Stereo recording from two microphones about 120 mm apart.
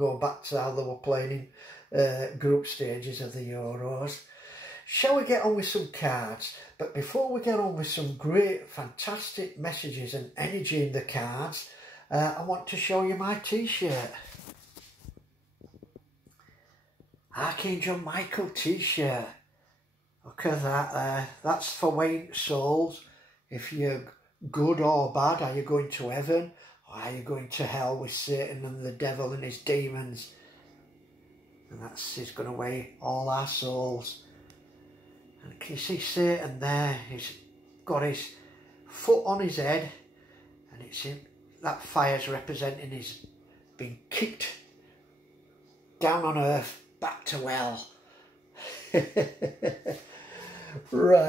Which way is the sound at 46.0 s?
20° left (ahead or behind).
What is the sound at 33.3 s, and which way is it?
Speech, 25° left (ahead or behind).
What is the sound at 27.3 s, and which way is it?
Speech, 20° left (ahead or behind).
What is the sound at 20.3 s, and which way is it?
Speech, 10° left (ahead or behind).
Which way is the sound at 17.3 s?
15° left (ahead or behind).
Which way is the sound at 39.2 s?
15° left (ahead or behind).